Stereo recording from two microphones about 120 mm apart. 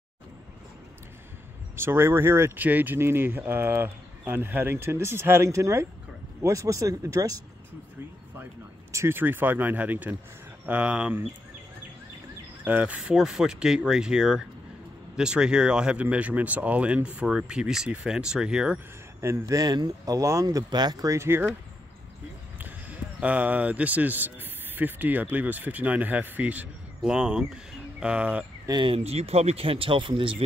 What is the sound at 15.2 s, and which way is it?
Speech, 5° right (ahead or behind).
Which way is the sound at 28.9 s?
60° right (ahead or behind).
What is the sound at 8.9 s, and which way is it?
Speech, 20° right (ahead or behind).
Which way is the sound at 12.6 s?
10° right (ahead or behind).